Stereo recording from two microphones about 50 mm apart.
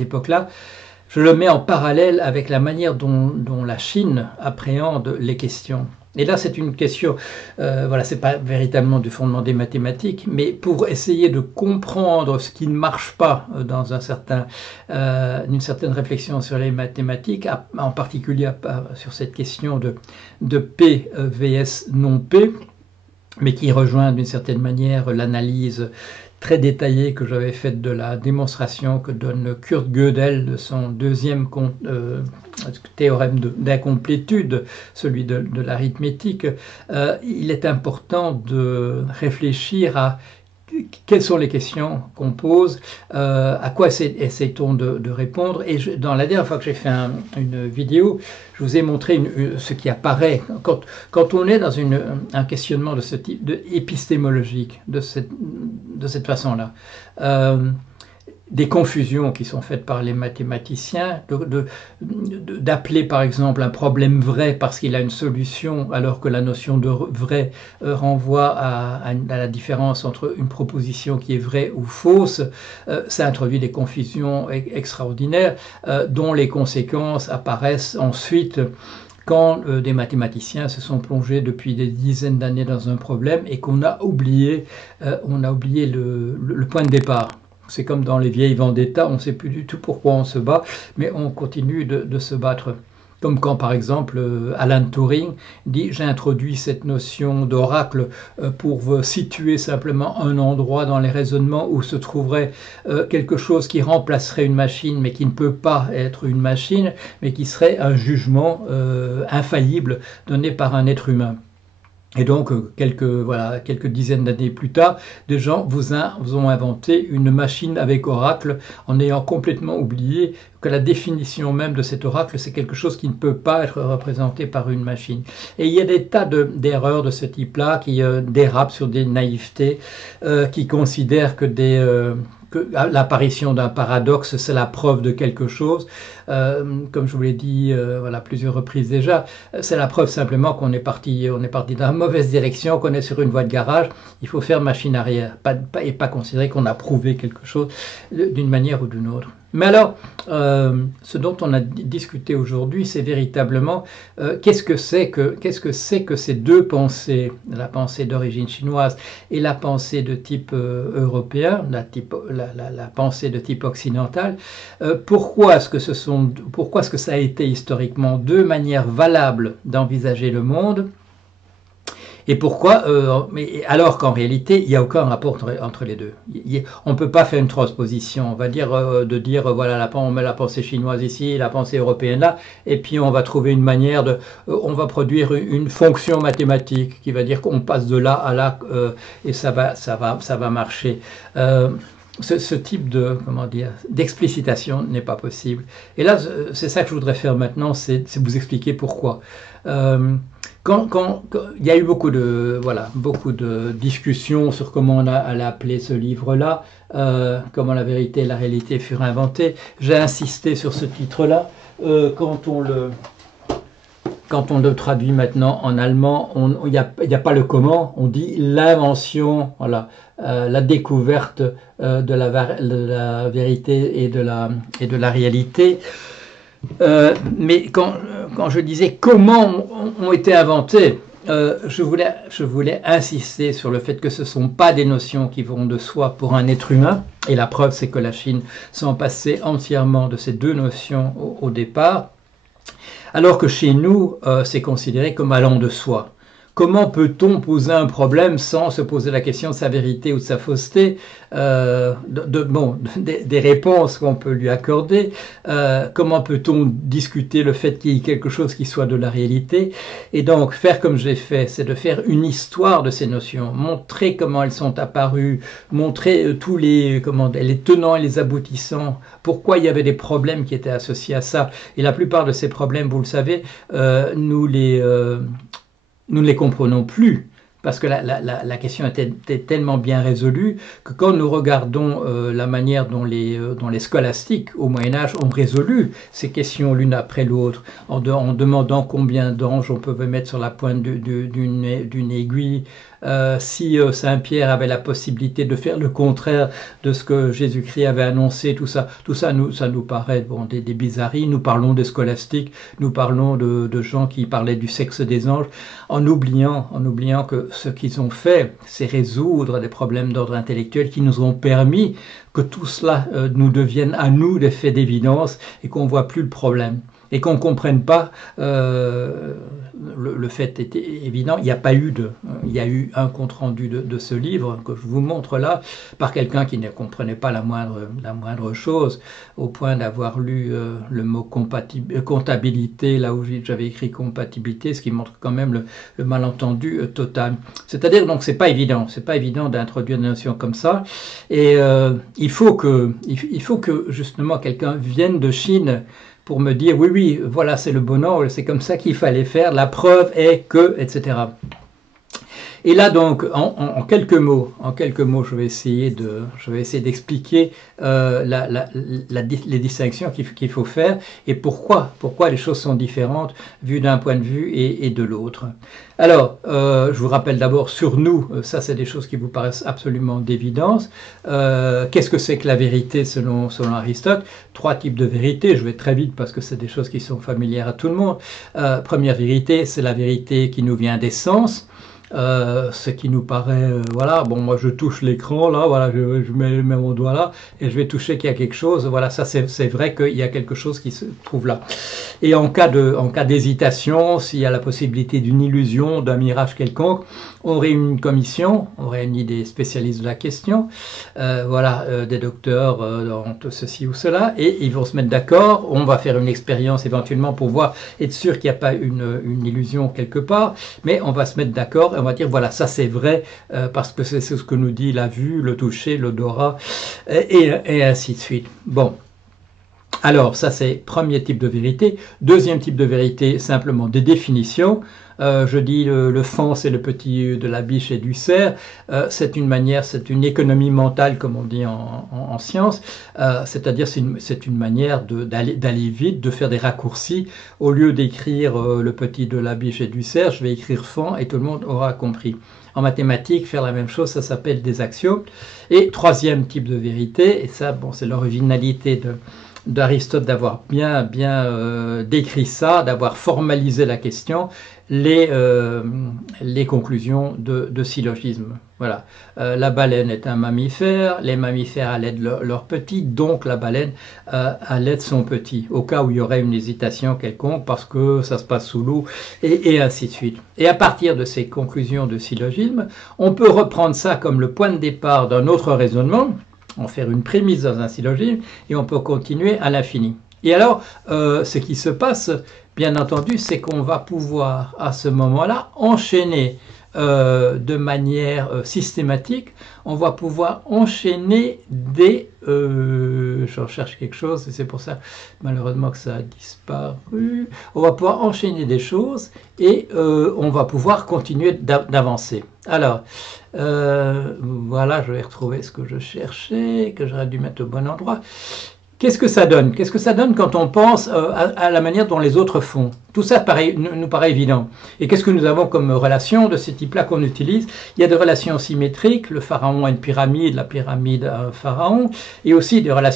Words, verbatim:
époque-là, je le mets en parallèle avec la manière dont, dont la Chine appréhende les questions. Et là, c'est une question, euh, voilà, c'est pas véritablement du fondement des mathématiques, mais pour essayer de comprendre ce qui ne marche pas dans un certain, euh, une certaine réflexion sur les mathématiques, en particulier sur cette question de, de P vs non P, mais qui rejoint d'une certaine manière l'analyse très détaillée que j'avais faite de la démonstration que donne Kurt Gödel de son deuxième euh, théorème d'incomplétude, celui de, de l'arithmétique. Euh, il est important de réfléchir à quelles sont les questions qu'on pose, euh, à quoi essaie-t-on de, de répondre. Et je, dans la dernière fois que j'ai fait un, une vidéo, je vous ai montré une, une, ce qui apparaît quand, quand on est dans une, un questionnement de ce type, de, épistémologique, de cette, de cette façon-là. Euh, des confusions qui sont faites par les mathématiciens, d'appeler par exemple un problème vrai parce qu'il a une solution, alors que la notion de vrai euh, renvoie à, à, à la différence entre une proposition qui est vraie ou fausse, euh, ça introduit des confusions extraordinaires euh, dont les conséquences apparaissent ensuite quand euh, des mathématiciens se sont plongés depuis des dizaines d'années dans un problème et qu'on a oublié, euh, on a oublié le, le, le point de départ. C'est comme dans les vieilles vendettas, on ne sait plus du tout pourquoi on se bat, mais on continue de, de se battre. Comme quand, par exemple, Alan Turing dit « j'ai introduit cette notion d'oracle pour situer simplement un endroit dans les raisonnements où se trouverait quelque chose qui remplacerait une machine, mais qui ne peut pas être une machine, mais qui serait un jugement euh, infaillible donné par un être humain ». Et donc, quelques, voilà, quelques dizaines d'années plus tard, des gens vous, a, vous ont inventé une machine avec oracle en ayant complètement oublié que la définition même de cet oracle, c'est quelque chose qui ne peut pas être représenté par une machine. Et il y a des tas d'erreurs de, de ce type-là qui euh, dérapent sur des naïvetés, euh, qui considèrent que des... Euh, que l'apparition d'un paradoxe, c'est la preuve de quelque chose. Euh, comme je vous l'ai dit euh, voilà, plusieurs reprises déjà, c'est la preuve simplement qu'on est parti, on est parti dans la mauvaise direction, qu'on est sur une voie de garage. Il faut faire machine arrière pas, pas, et pas considérer qu'on a prouvé quelque chose d'une manière ou d'une autre. Mais alors, euh, ce dont on a discuté aujourd'hui, c'est véritablement euh, qu'est-ce que c'est que, qu'est-ce que c'est que ces deux pensées, la pensée d'origine chinoise et la pensée de type euh, européen, la, type, la, la, la pensée de type occidental. Euh, pourquoi est-ce que ce sont, pourquoi est-ce que ça a été historiquement deux manières valables d'envisager le monde? Et pourquoi euh, mais alors qu'en réalité, il n'y a aucun rapport entre, entre les deux. Il, on ne peut pas faire une transposition. On va dire euh, de dire, euh, voilà, la, on met la pensée chinoise ici, la pensée européenne là, et puis on va trouver une manière de... Euh, on va produire une, une fonction mathématique qui va dire qu'on passe de là à là, euh, et ça va, ça va, ça va marcher. Euh, Ce, ce type de, comment dire, d'explicitation n'est pas possible. Et là, c'est ça que je voudrais faire maintenant, c'est vous expliquer pourquoi. Euh, quand, quand, quand, il y a eu beaucoup de, voilà, beaucoup de discussions sur comment on a, allait appeler ce livre-là, euh, comment la vérité et la réalité furent inventées. J'ai insisté sur ce titre-là. Euh, quand on le... Quand on le traduit maintenant en allemand, il n'y a, a pas le comment, on dit l'invention, voilà, euh, la découverte euh, de, la, de la vérité et de la, et de la réalité. Euh, mais quand, quand je disais comment ont, ont été inventés, euh, je, voulais, je voulais insister sur le fait que ce ne sont pas des notions qui vont de soi pour un être humain. Et la preuve, c'est que la Chine s'en passait entièrement de ces deux notions au, au départ. Alors que chez nous, euh, c'est considéré comme allant de soi. Comment peut-on poser un problème sans se poser la question de sa vérité ou de sa fausseté, euh, de, de, bon, de, des réponses qu'on peut lui accorder, euh, comment peut-on discuter le fait qu'il y ait quelque chose qui soit de la réalité? Et donc, faire comme j'ai fait, c'est de faire une histoire de ces notions, montrer comment elles sont apparues, montrer euh, tous les, comment, les tenants et les aboutissants, pourquoi il y avait des problèmes qui étaient associés à ça. Et la plupart de ces problèmes, vous le savez, euh, nous les... Euh, nous ne les comprenons plus, parce que la, la, la question était, était tellement bien résolue que quand nous regardons euh, la manière dont les, euh, dont les scolastiques au Moyen-Âge ont résolu ces questions l'une après l'autre, en, de, en demandant combien d'anges on pouvait mettre sur la pointe d'une aiguille, euh, si euh, Saint-Pierre avait la possibilité de faire le contraire de ce que Jésus-Christ avait annoncé, tout ça, tout ça, nous, ça nous paraît bon, des, des bizarreries. Nous parlons des scolastiques, nous parlons de, de gens qui parlaient du sexe des anges, en oubliant, en oubliant que ce qu'ils ont fait, c'est résoudre des problèmes d'ordre intellectuel qui nous ont permis que tout cela euh, nous devienne à nous des faits d'évidence et qu'on ne voit plus le problème. Et qu'on ne comprenne pas, euh, le, le fait était évident, il n'y a pas eu de, il y a eu un compte-rendu de, de ce livre que je vous montre là, par quelqu'un qui ne comprenait pas la moindre, la moindre chose, au point d'avoir lu euh, le mot comptabilité, là où j'avais écrit compatibilité, ce qui montre quand même le, le malentendu euh, total. C'est-à-dire, donc, c'est pas évident, c'est pas évident d'introduire des notions comme ça, et euh, il faut que, il, il faut que, justement, quelqu'un vienne de Chine pour me dire, oui, oui, voilà, c'est le bon angle, c'est comme ça qu'il fallait faire, la preuve est que, et cetera. Et là, donc, en, en, en quelques mots, en quelques mots, je vais essayer de, je vais essayer d'expliquer euh, la, la, la, les distinctions qu'il qu'il faut faire et pourquoi, pourquoi les choses sont différentes vues d'un point de vue et, et de l'autre. Alors, euh, je vous rappelle d'abord sur nous, ça c'est des choses qui vous paraissent absolument d'évidence. Euh, Qu'est-ce que c'est que la vérité selon, selon Aristote? Trois types de vérité, je vais très vite parce que c'est des choses qui sont familières à tout le monde. Euh, première vérité, c'est la vérité qui nous vient des sens. Euh, ce qui nous paraît, euh, voilà, bon, moi je touche l'écran, là, voilà, je, je mets, mets mon doigt là, et je vais toucher qu'il y a quelque chose, voilà, ça c'est vrai qu'il y a quelque chose qui se trouve là. Et en cas de, en cas d'hésitation, s'il y a la possibilité d'une illusion, d'un mirage quelconque, on réunit une commission, on réunit des spécialistes de la question, euh, voilà, euh, des docteurs euh, dans ceci ou cela, et ils vont se mettre d'accord, on va faire une expérience éventuellement pour voir, être sûr qu'il n'y a pas une, une illusion quelque part, mais on va se mettre d'accord, on va dire voilà, ça c'est vrai euh, parce que c'est ce que nous dit la vue, le toucher, l'odorat et, et ainsi de suite. Bon, alors ça c'est premier type de vérité. Deuxième type de vérité, simplement des définitions. Euh, je dis le, le fan c'est le petit de la biche et du cerf, euh, c'est une manière, c'est une économie mentale comme on dit en, en, en science, euh, c'est-à-dire c'est une, une manière d'aller vite, de faire des raccourcis, au lieu d'écrire euh, le petit de la biche et du cerf, je vais écrire fan et tout le monde aura compris. En mathématiques, faire la même chose, ça s'appelle des axiomes. Et troisième type de vérité, et ça bon, c'est l'originalité de d'Aristote d'avoir bien, bien euh, décrit ça, d'avoir formalisé la question, les, euh, les conclusions de, de syllogisme. Voilà. Euh, la baleine est un mammifère, les mammifères allaitent leur, leur petit, donc la baleine euh, allaite son petit, au cas où il y aurait une hésitation quelconque, parce que ça se passe sous l'eau, et, et ainsi de suite. Et à partir de ces conclusions de syllogisme, on peut reprendre ça comme le point de départ d'un autre raisonnement, en faire une prémisse dans un syllogisme, et on peut continuer à l'infini. Et alors, euh, ce qui se passe, bien entendu, c'est qu'on va pouvoir, à ce moment-là, enchaîner euh, de manière euh, systématique, on va pouvoir enchaîner des... Euh, je recherche quelque chose, et c'est pour ça, malheureusement, que ça a disparu. On va pouvoir enchaîner des choses, et euh, on va pouvoir continuer d'avancer. Alors, euh, voilà, je vais retrouver ce que je cherchais, que j'aurais dû mettre au bon endroit. Qu'est-ce que ça donne? Qu'est-ce que ça donne quand on pense euh, à, à la manière dont les autres font? Tout ça paraît, nous paraît évident. Et qu'est-ce que nous avons comme relation de ces types-là qu'on utilise? Il y a des relations symétriques, le pharaon a une pyramide, la pyramide a un pharaon, et aussi des relations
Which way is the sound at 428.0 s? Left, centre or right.
Centre.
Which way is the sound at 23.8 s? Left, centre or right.
Centre.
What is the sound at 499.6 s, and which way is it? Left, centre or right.
Speech, centre.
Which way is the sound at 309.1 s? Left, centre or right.
Centre.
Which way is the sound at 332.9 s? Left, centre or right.
Centre.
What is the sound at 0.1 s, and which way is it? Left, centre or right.
A man's voice, centre.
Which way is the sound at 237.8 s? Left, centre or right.
Centre.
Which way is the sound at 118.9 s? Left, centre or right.
Centre.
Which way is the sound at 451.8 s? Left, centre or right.
Centre.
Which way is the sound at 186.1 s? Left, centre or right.
Centre.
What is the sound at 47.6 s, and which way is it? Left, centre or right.
Speech, centre.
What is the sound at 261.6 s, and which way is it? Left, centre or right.
Speech, centre.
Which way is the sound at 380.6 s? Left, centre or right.
Centre.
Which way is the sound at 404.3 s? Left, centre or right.
Centre.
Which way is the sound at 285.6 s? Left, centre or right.
Centre.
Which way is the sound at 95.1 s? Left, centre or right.
Centre.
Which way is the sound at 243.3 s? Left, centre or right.
Centre.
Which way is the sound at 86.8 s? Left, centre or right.
Centre.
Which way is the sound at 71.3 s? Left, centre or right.
Centre.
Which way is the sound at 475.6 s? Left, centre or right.
Centre.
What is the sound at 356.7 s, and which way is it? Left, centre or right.
Speech, centre.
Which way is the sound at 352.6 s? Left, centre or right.
Centre.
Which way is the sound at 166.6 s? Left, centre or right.
Centre.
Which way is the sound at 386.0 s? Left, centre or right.
Left.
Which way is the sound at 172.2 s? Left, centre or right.
Centre.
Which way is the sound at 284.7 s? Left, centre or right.
Centre.